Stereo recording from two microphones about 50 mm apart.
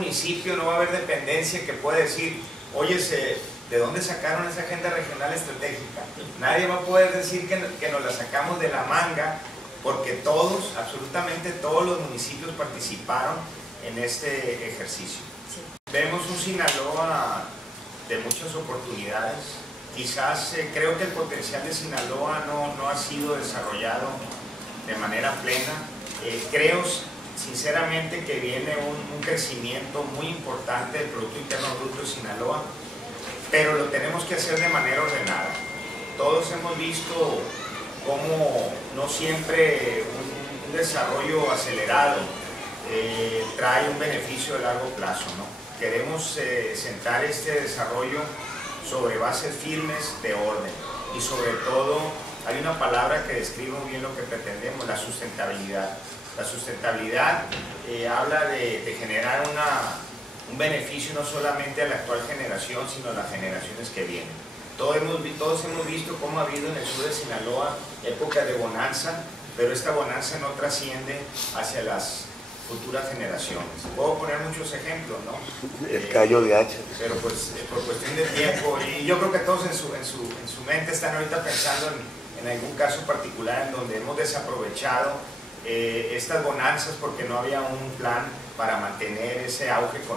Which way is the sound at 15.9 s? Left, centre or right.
Centre.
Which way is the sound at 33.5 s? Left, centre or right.
Centre.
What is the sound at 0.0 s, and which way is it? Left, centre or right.
A man's voice, centre.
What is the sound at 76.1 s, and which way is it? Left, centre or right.
A man's voice, centre.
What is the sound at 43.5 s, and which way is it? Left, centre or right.
Speech, centre.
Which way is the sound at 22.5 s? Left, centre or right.
Centre.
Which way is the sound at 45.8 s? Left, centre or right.
Centre.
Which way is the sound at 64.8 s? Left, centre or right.
Centre.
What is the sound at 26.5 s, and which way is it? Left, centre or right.
Speech, centre.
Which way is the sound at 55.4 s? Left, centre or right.
Centre.